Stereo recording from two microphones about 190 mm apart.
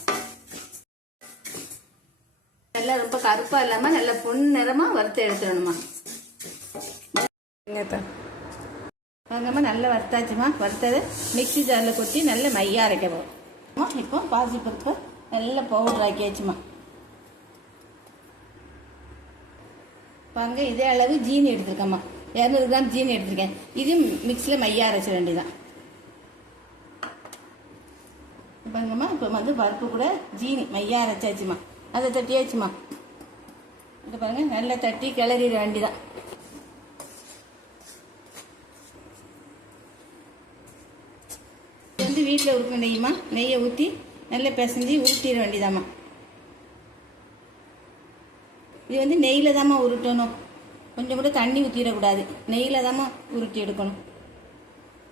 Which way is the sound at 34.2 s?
30° right (ahead or behind).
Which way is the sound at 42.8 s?
35° right (ahead or behind).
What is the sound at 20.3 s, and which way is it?
A woman's voice, 40° right (ahead or behind).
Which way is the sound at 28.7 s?
40° right (ahead or behind).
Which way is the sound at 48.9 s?
35° right (ahead or behind).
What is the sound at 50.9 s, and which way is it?
A woman's voice, 25° right (ahead or behind).